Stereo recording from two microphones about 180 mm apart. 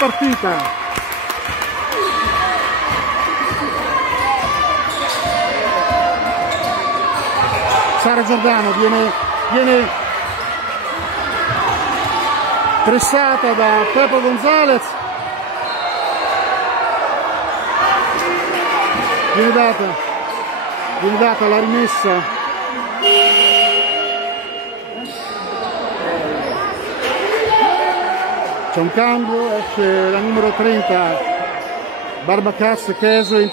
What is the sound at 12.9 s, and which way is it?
Speech, 35° right (ahead or behind).